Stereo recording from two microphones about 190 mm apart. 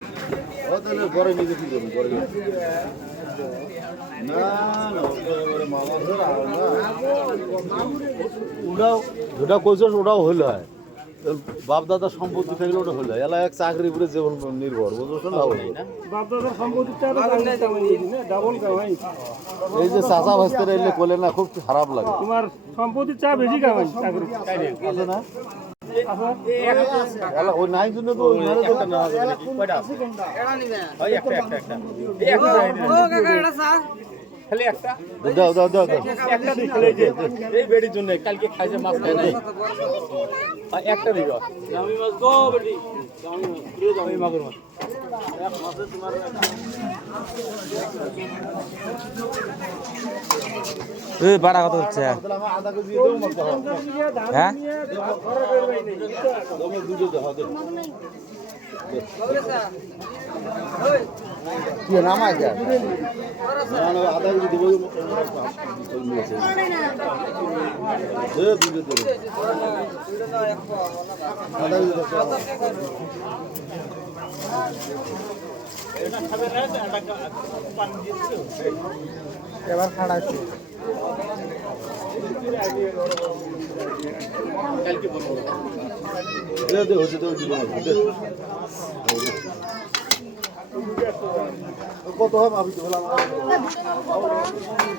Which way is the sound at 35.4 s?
5° right (ahead or behind).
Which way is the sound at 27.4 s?
15° right (ahead or behind).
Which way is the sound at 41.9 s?
40° left (ahead or behind).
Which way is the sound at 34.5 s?
10° left (ahead or behind).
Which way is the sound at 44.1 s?
15° left (ahead or behind).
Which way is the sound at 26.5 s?
10° left (ahead or behind).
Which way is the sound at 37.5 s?
20° left (ahead or behind).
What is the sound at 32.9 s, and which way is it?
A man's voice, 55° left (ahead or behind).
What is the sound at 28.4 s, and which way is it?
Speech, 35° left (ahead or behind).